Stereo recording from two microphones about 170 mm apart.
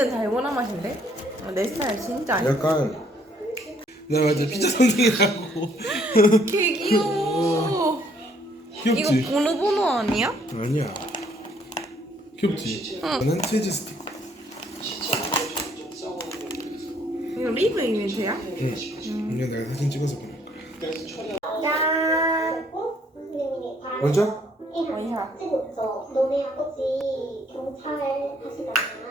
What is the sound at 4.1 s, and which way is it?
Speech, 65° left (ahead or behind).